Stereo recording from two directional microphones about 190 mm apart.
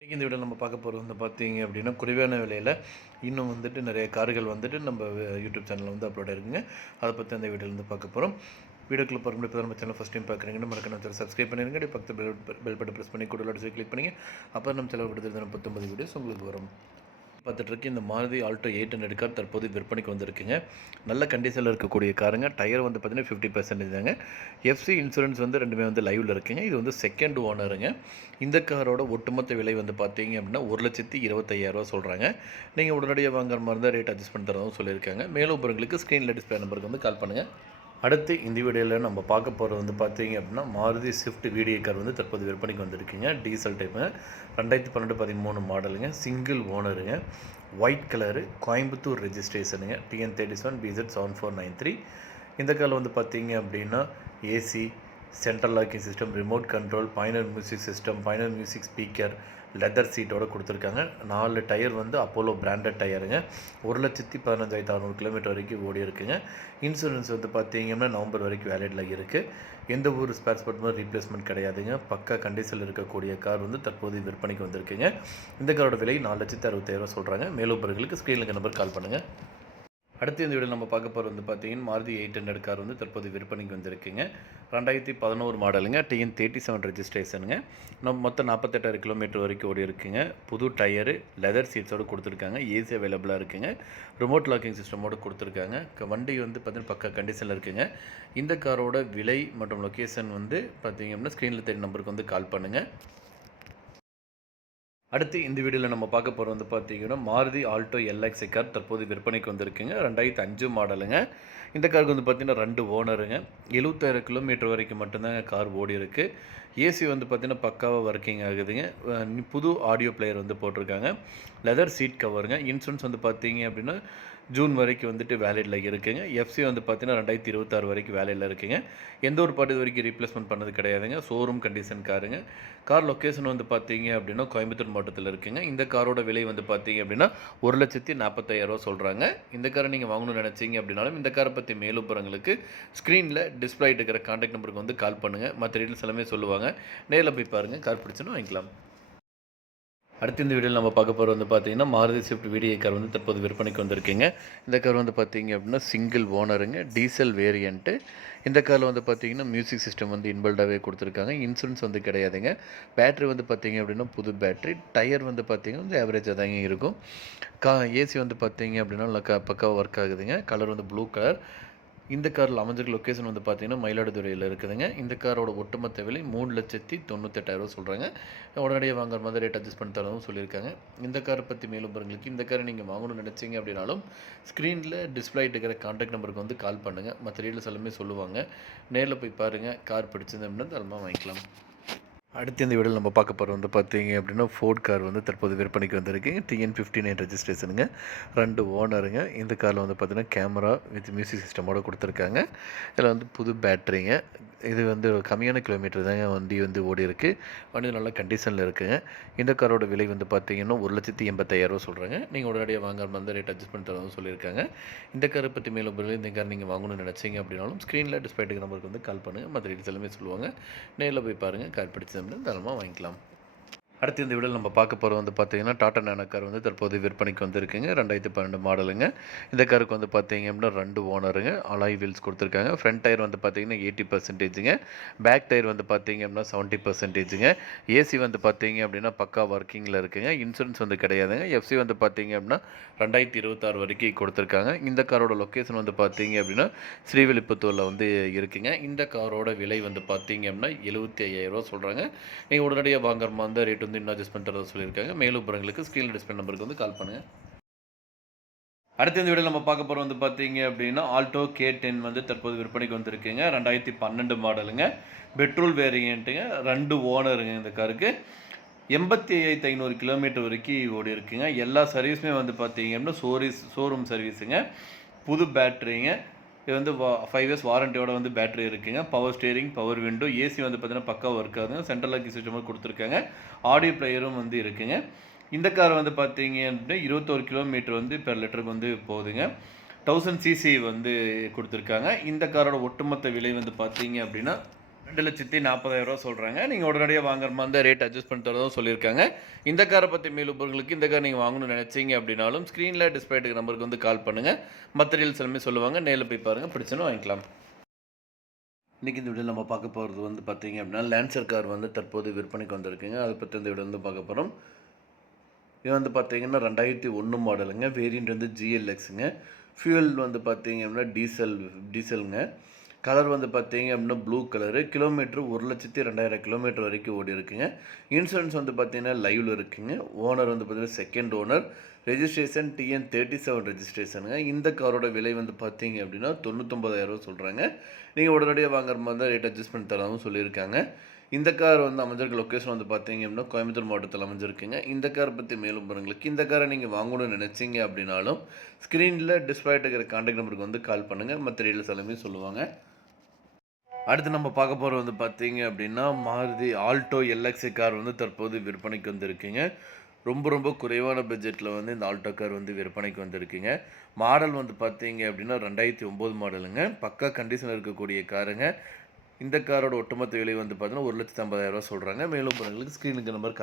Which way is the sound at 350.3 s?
20° right (ahead or behind).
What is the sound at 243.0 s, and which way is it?
Speech, 25° right (ahead or behind).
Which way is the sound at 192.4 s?
35° right (ahead or behind).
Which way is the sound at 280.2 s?
10° right (ahead or behind).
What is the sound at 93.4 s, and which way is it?
Speech, 35° right (ahead or behind).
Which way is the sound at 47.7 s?
20° right (ahead or behind).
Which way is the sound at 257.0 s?
20° right (ahead or behind).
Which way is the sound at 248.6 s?
30° right (ahead or behind).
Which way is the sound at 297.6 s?
35° right (ahead or behind).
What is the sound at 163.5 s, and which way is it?
Speech, 40° right (ahead or behind).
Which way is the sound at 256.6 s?
35° right (ahead or behind).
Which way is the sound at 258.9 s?
15° right (ahead or behind).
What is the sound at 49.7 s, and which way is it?
Speech, 20° right (ahead or behind).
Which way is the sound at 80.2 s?
15° right (ahead or behind).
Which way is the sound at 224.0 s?
15° right (ahead or behind).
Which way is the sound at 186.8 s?
25° right (ahead or behind).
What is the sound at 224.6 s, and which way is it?
Speech, 45° right (ahead or behind).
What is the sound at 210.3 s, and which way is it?
Speech, 55° right (ahead or behind).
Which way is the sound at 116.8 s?
35° right (ahead or behind).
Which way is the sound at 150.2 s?
15° right (ahead or behind).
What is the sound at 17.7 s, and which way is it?
A man's voice, 30° right (ahead or behind).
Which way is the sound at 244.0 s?
55° right (ahead or behind).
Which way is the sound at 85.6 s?
45° right (ahead or behind).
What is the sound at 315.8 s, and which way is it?
Speech, 25° right (ahead or behind).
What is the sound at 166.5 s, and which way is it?
Speech, 55° right (ahead or behind).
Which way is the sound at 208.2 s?
50° right (ahead or behind).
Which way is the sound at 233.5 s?
50° right (ahead or behind).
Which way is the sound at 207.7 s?
30° right (ahead or behind).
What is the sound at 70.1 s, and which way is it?
Speech, 20° right (ahead or behind).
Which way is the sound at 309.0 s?
10° right (ahead or behind).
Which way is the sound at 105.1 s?
20° right (ahead or behind).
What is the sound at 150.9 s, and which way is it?
Speech, 25° right (ahead or behind).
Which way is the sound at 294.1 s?
20° right (ahead or behind).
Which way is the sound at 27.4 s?
20° right (ahead or behind).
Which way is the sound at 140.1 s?
20° right (ahead or behind).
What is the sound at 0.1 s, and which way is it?
A man's voice, 15° right (ahead or behind).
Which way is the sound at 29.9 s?
20° right (ahead or behind).